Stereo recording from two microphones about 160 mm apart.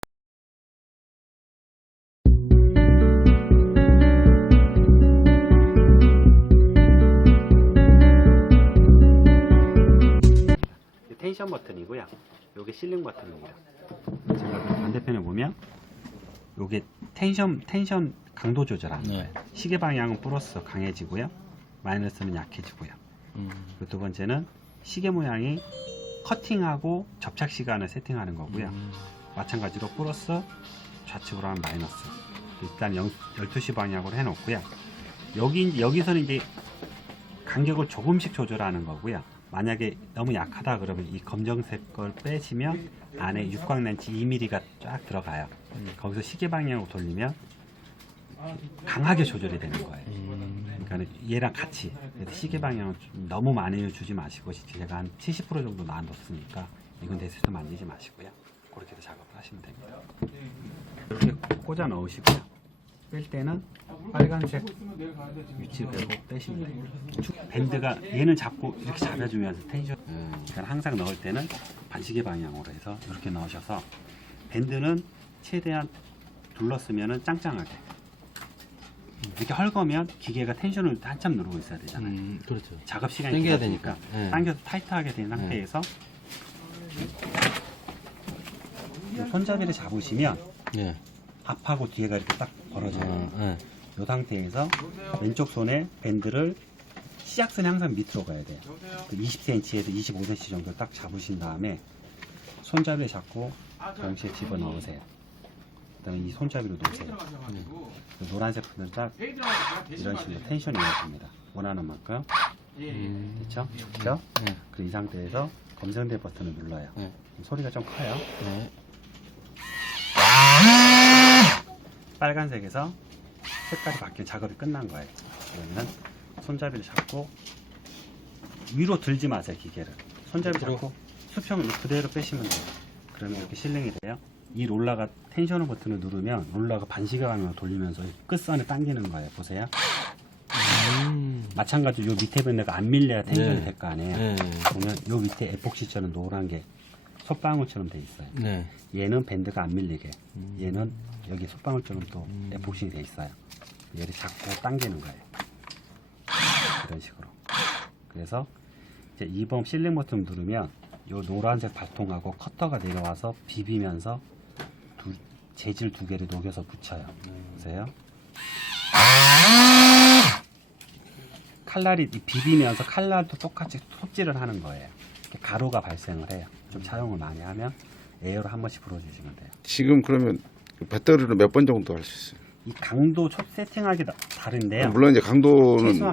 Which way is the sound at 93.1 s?
60° left (ahead or behind).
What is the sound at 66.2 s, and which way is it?
Speech, centre (ahead or behind).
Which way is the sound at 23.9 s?
Centre (ahead or behind).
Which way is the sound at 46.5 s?
Centre (ahead or behind).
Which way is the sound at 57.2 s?
Centre (ahead or behind).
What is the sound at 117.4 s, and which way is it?
Speech, 25° right (ahead or behind).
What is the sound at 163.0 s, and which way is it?
Speech, 25° right (ahead or behind).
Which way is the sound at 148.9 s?
25° right (ahead or behind).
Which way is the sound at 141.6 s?
30° right (ahead or behind).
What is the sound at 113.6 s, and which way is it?
Speech, 30° right (ahead or behind).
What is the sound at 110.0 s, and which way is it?
Speech, 30° right (ahead or behind).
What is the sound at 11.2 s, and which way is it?
Speech, 10° right (ahead or behind).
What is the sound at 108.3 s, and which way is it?
Speech, 30° right (ahead or behind).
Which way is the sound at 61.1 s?
Centre (ahead or behind).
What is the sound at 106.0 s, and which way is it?
Speech, 35° right (ahead or behind).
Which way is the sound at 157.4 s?
Centre (ahead or behind).